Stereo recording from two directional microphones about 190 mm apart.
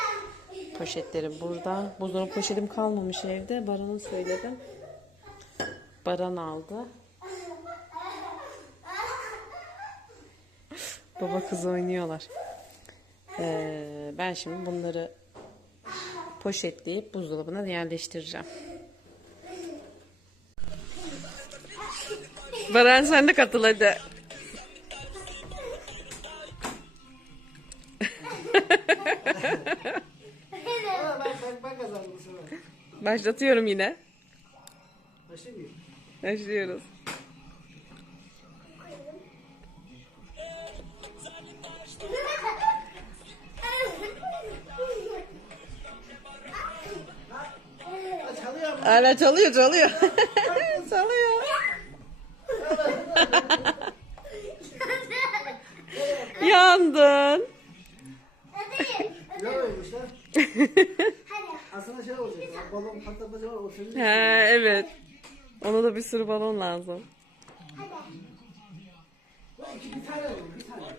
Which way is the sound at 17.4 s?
10° left (ahead or behind).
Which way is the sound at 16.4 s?
15° left (ahead or behind).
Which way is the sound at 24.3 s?
30° right (ahead or behind).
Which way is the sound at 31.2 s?
5° left (ahead or behind).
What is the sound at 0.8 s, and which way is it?
Speech, centre (ahead or behind).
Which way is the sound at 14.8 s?
25° left (ahead or behind).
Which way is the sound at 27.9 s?
Centre (ahead or behind).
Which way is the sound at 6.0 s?
5° left (ahead or behind).